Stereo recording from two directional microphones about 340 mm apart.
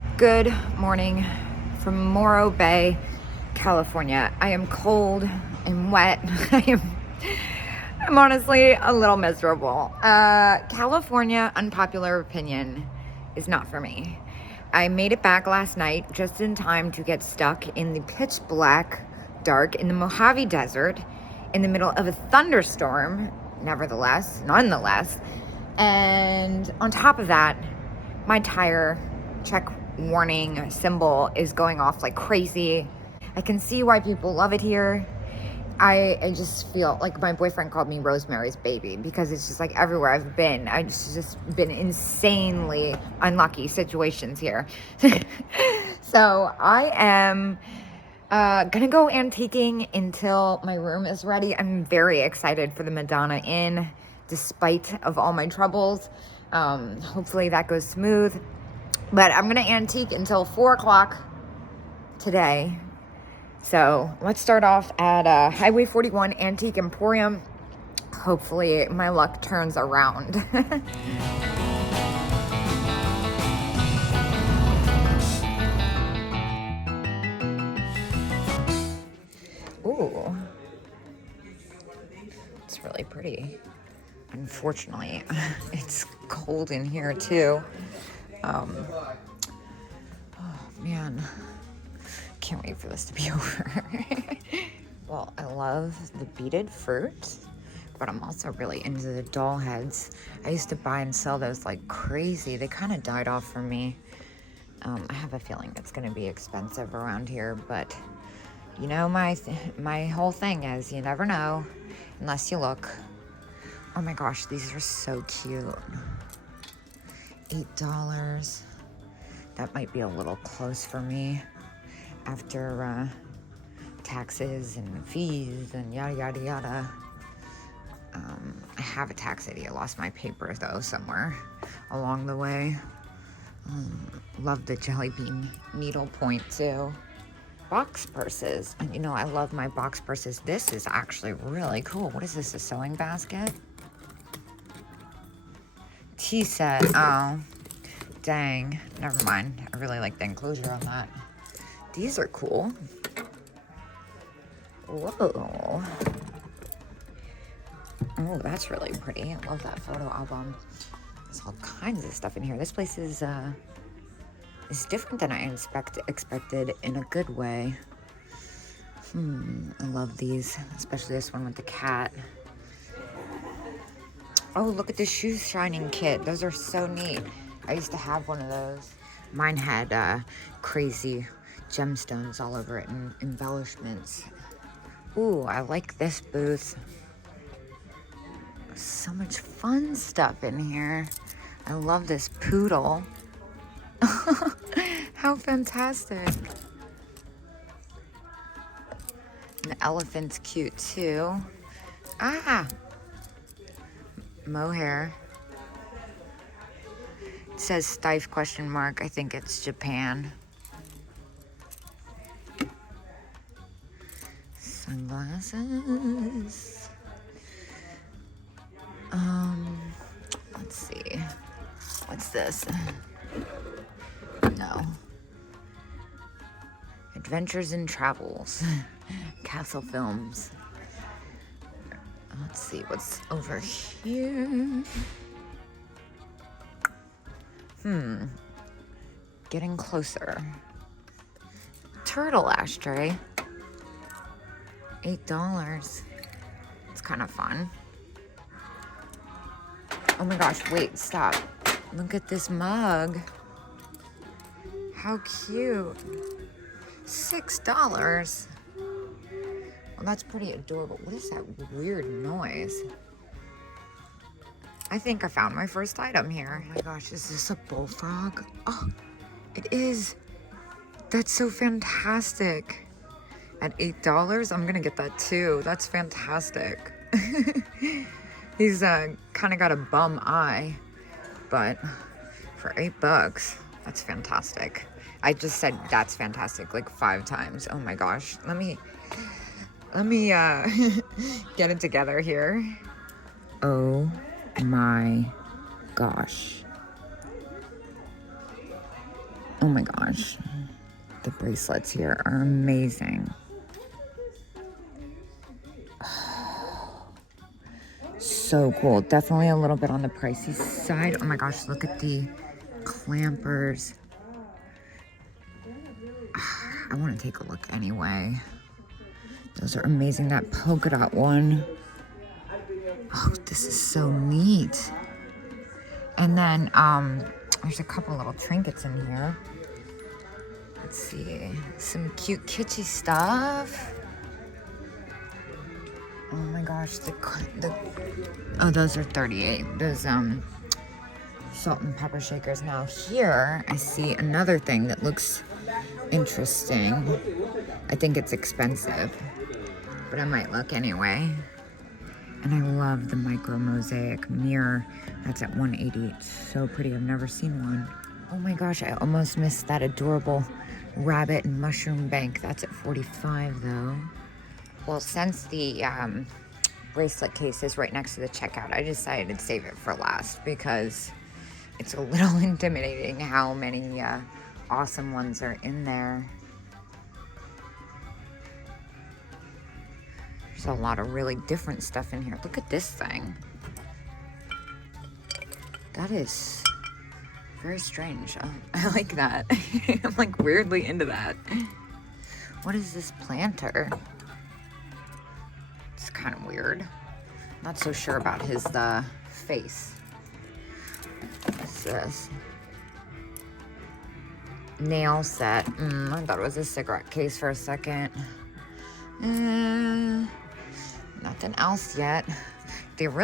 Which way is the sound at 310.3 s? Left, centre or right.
Left.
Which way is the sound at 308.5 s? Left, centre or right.
Centre.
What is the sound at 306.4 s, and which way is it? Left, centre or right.
Sigh, centre.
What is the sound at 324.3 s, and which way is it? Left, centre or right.
Speech, centre.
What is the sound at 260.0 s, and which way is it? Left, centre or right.
Speech, centre.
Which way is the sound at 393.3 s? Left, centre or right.
Centre.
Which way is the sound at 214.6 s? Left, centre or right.
Centre.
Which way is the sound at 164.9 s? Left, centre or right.
Centre.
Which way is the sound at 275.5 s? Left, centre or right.
Centre.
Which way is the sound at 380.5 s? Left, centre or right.
Centre.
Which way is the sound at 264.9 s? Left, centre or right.
Centre.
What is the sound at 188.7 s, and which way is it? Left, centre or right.
A woman's voice, centre.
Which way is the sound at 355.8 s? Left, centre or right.
Left.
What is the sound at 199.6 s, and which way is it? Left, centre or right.
Speech, centre.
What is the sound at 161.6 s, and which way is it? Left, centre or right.
Speech, centre.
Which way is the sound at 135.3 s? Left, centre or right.
Right.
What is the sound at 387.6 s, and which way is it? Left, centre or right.
Speech, centre.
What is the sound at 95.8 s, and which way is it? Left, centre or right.
Speech, centre.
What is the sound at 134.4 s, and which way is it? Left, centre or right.
Speech, centre.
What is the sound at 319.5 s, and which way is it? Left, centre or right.
Speech, centre.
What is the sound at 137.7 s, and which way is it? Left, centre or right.
Speech, centre.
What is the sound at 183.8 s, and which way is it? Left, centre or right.
Speech, centre.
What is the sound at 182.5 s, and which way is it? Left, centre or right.
Speech, centre.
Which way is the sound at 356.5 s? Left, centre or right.
Left.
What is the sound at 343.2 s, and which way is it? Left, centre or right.
Speech, centre.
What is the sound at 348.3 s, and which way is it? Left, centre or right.
Speech, centre.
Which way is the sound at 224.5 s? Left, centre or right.
Centre.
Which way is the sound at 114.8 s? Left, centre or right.
Centre.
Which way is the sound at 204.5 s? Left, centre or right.
Centre.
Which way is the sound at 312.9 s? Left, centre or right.
Centre.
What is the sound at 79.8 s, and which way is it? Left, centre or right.
Music, centre.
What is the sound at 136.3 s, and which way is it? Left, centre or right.
Speech, centre.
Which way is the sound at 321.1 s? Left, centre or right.
Centre.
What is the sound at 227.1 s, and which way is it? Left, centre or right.
A woman's voice, centre.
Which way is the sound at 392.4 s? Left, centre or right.
Centre.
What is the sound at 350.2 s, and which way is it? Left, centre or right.
Speech, centre.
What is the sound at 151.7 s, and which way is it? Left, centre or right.
Music, centre.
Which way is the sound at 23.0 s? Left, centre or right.
Centre.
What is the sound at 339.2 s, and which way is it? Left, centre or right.
Speech, centre.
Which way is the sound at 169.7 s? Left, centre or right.
Centre.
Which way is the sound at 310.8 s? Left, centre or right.
Centre.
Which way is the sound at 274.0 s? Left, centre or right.
Centre.